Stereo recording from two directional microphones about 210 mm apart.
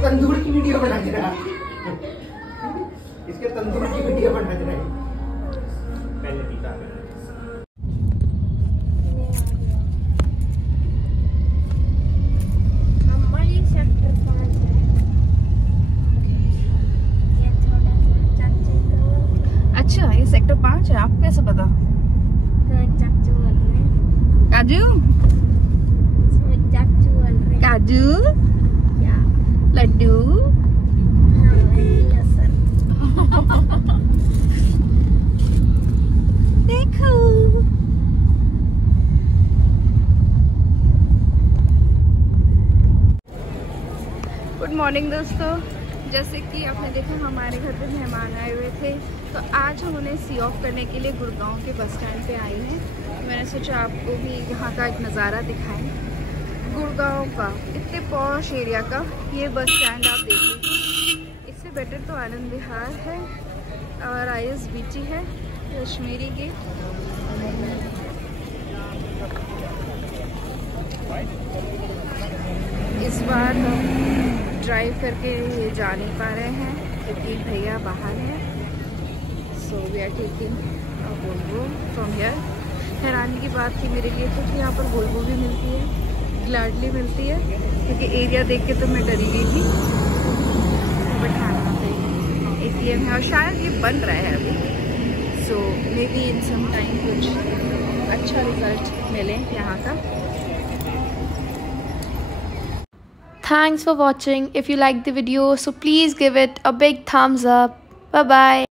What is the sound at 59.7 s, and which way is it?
Speech, centre (ahead or behind).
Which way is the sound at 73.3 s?
5° right (ahead or behind).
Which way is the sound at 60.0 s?
15° right (ahead or behind).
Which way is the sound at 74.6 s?
15° right (ahead or behind).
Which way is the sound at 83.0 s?
20° right (ahead or behind).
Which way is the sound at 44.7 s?
10° right (ahead or behind).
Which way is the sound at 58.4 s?
15° right (ahead or behind).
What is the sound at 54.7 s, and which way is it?
Speech, 10° right (ahead or behind).